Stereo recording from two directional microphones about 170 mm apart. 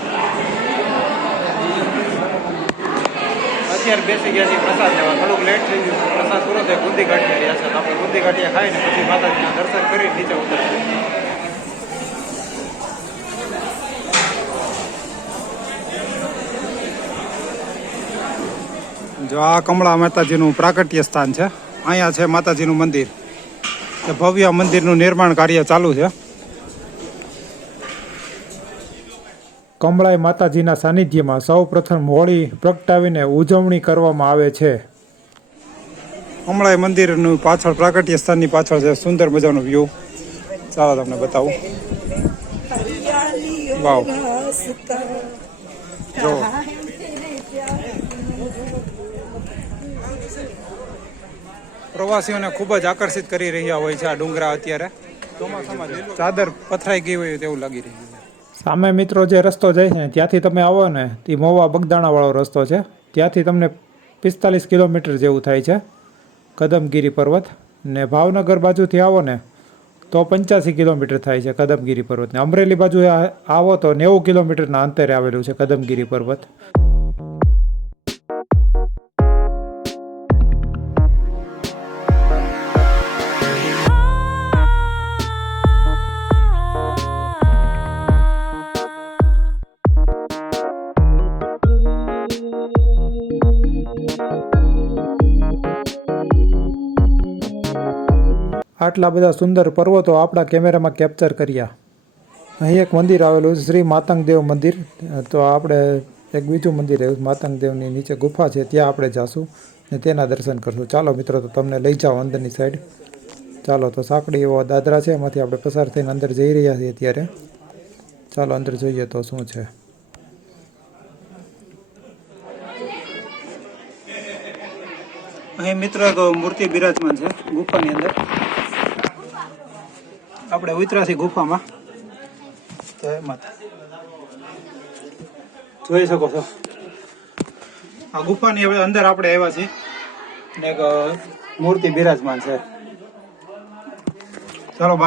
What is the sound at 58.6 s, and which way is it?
Speech, 35° right (ahead or behind).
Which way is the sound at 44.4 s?
40° right (ahead or behind).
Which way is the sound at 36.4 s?
Centre (ahead or behind).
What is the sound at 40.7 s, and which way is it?
A man's voice, 10° left (ahead or behind).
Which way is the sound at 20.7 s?
5° left (ahead or behind).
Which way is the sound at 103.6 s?
35° right (ahead or behind).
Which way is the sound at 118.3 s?
35° right (ahead or behind).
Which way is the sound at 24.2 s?
Centre (ahead or behind).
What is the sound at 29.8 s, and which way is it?
A man's voice, 30° right (ahead or behind).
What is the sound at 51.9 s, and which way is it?
A man's voice, 5° right (ahead or behind).